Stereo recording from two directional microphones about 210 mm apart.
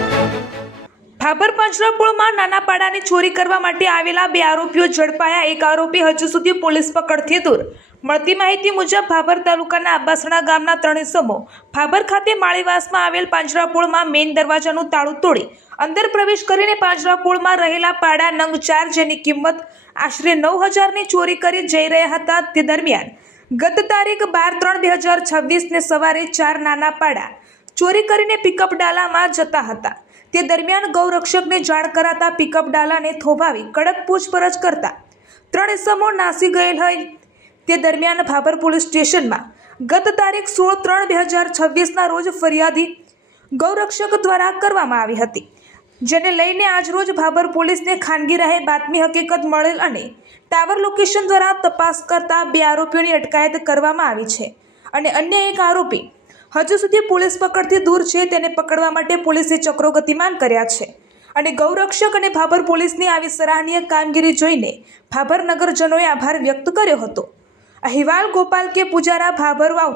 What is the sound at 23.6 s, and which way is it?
A woman's voice, 15° right (ahead or behind).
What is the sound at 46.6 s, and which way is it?
A woman's voice, 15° right (ahead or behind).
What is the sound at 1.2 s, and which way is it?
A man's voice, 5° right (ahead or behind).